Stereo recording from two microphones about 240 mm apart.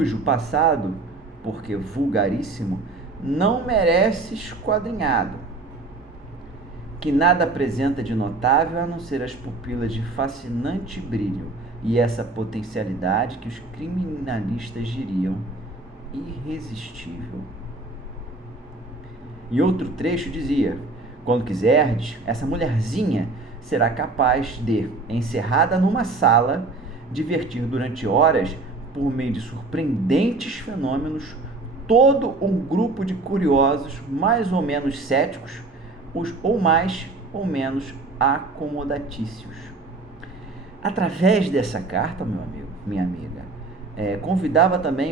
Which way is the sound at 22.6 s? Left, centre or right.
Centre.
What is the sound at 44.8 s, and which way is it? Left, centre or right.
Speech, centre.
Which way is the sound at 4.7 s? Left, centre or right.
Right.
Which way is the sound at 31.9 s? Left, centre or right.
Centre.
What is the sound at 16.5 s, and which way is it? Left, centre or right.
Speech, centre.